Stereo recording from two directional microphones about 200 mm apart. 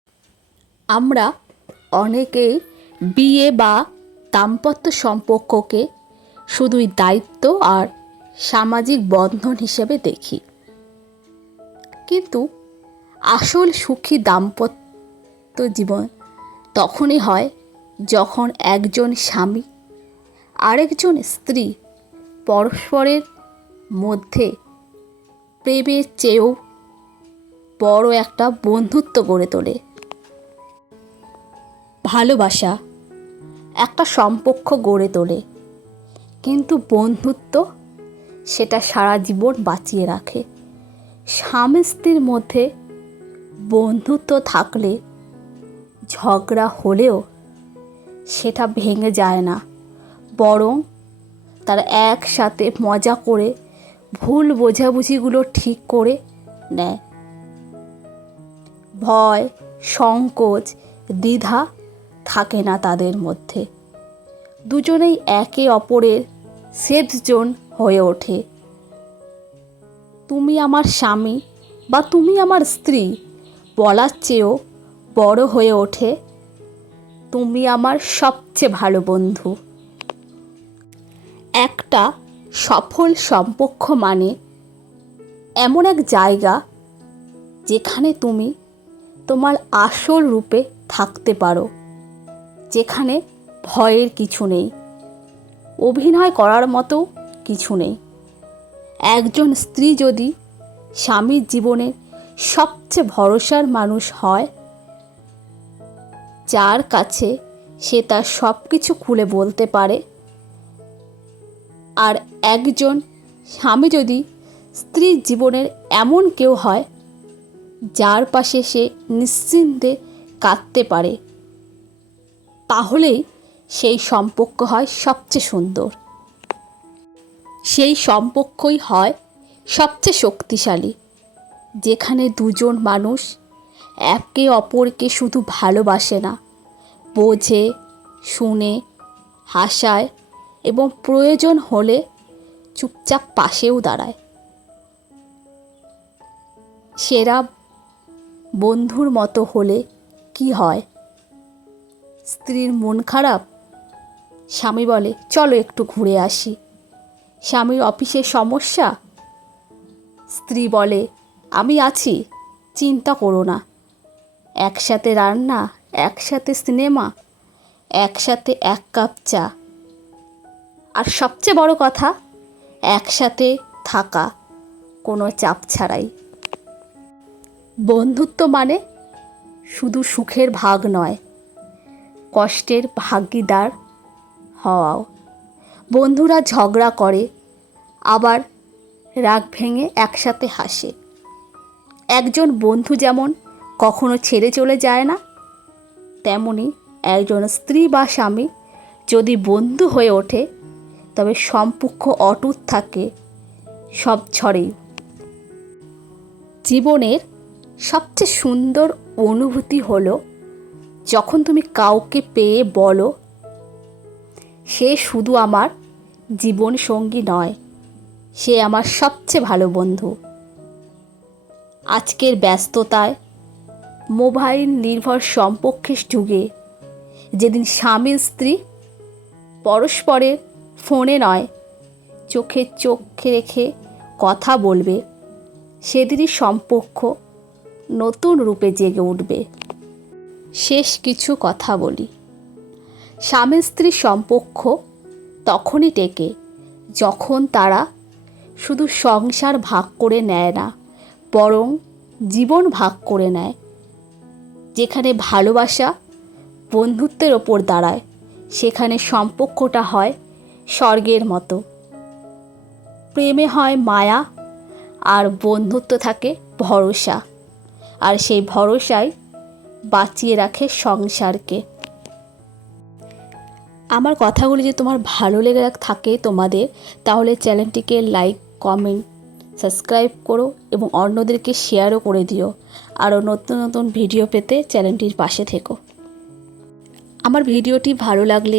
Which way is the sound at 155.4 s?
15° right (ahead or behind).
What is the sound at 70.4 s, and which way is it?
A woman's voice, 20° right (ahead or behind).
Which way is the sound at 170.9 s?
5° right (ahead or behind).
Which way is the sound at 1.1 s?
25° right (ahead or behind).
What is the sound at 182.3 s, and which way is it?
A woman's voice, 5° right (ahead or behind).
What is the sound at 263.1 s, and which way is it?
A woman's voice, 15° right (ahead or behind).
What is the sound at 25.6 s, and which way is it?
Speech, 15° right (ahead or behind).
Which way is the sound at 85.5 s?
15° right (ahead or behind).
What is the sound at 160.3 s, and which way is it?
A woman's voice, 15° right (ahead or behind).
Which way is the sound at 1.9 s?
15° right (ahead or behind).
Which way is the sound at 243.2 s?
15° right (ahead or behind).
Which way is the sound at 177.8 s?
20° right (ahead or behind).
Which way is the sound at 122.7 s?
15° right (ahead or behind).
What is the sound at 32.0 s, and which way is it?
Speech, 30° right (ahead or behind).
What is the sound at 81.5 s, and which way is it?
Speech, 30° right (ahead or behind).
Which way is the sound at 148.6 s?
10° right (ahead or behind).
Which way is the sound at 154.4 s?
20° right (ahead or behind).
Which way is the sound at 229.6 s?
10° right (ahead or behind).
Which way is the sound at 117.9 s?
20° right (ahead or behind).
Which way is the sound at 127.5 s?
30° right (ahead or behind).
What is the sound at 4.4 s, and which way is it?
A woman's voice, 20° right (ahead or behind).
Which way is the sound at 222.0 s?
20° right (ahead or behind).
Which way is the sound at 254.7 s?
20° right (ahead or behind).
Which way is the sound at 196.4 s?
10° right (ahead or behind).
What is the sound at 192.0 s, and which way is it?
A woman's voice, 20° right (ahead or behind).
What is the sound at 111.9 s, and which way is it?
A woman's voice, 15° right (ahead or behind).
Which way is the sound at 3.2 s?
35° right (ahead or behind).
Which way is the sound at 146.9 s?
20° right (ahead or behind).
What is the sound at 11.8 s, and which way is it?
Music, 20° right (ahead or behind).